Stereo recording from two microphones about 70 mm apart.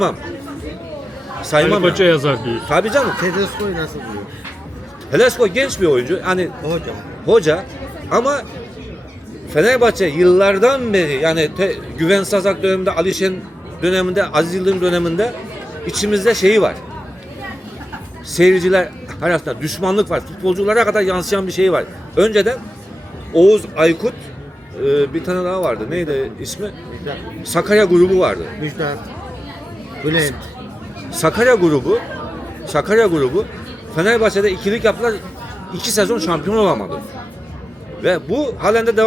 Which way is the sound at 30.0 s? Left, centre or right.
Right.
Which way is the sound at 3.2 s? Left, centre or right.
Right.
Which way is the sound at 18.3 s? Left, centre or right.
Centre.